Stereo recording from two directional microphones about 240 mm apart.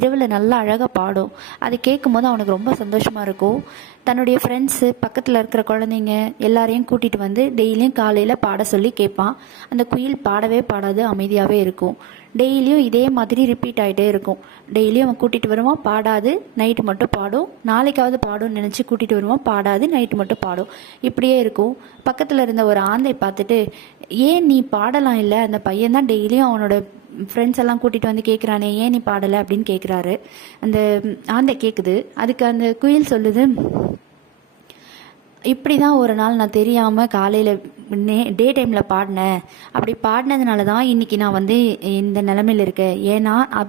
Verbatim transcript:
இரவில் நல்லா அழகாக பாடும். அதை கேட்கும் போது அவனுக்கு ரொம்ப சந்தோஷமாக இருக்கும். தன்னுடைய ஃப்ரெண்ட்ஸு, பக்கத்தில் இருக்கிற குழந்தைங்க எல்லாரையும் கூட்டிகிட்டு வந்து டெய்லியும் காலையில் பாட சொல்லி கேட்பான். அந்த குயில் பாடவே பாடாது, அமைதியாகவே இருக்கும். டெய்லியும் இதே மாதிரி ரிப்பீட் ஆகிட்டே இருக்கும். டெய்லியும் அவன் கூட்டிகிட்டு வருவான், பாடாது, நைட்டு மட்டும் பாடும். நாளைக்காவது பாடும்னு நினச்சி கூட்டிகிட்டு வருவான், பாடாது, நைட்டு மட்டும் பாடும். இப்படியே இருக்கும். பக்கத்தில் இருந்த ஒரு ஆந்தை பார்த்துட்டு, ஏன் நீ பாடலாம் இல்லை, அந்த பையன் தான் டெய்லியும் அவனோட ஃப்ரெண்ட்ஸ் எல்லாம் கூட்டிகிட்டு வந்து கேட்குறானே, ஏன் நீ பாடலை அப்படின்னு கேட்குறாரு. அந்த ஆந்தை கேட்குது. அதுக்கு அந்த குயில் சொல்லுது, இப்படி தான் ஒரு நாள் நான் தெரியாமல் காலையில் நே டே டைமில் பாடினேன். அப்படி பாடினதுனால தான் இன்றைக்கி நான் வந்து இந்த நிலமையில் இருக்கேன். ஏன்னா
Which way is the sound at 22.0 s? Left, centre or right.
Right.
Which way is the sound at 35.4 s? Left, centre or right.
Right.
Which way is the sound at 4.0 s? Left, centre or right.
Right.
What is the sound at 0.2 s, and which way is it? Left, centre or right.
A woman's voice, right.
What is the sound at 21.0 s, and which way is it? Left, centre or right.
A woman's voice, right.